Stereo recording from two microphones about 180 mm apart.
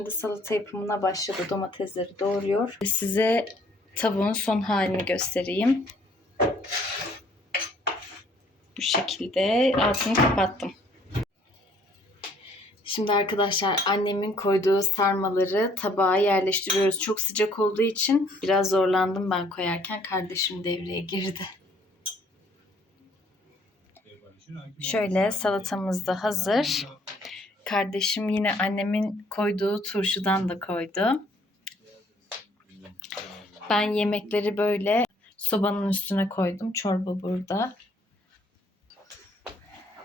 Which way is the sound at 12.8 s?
30° left (ahead or behind).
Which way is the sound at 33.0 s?
Centre (ahead or behind).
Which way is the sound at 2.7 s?
10° left (ahead or behind).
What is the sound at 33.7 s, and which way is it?
Speech, 5° left (ahead or behind).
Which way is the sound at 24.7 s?
5° left (ahead or behind).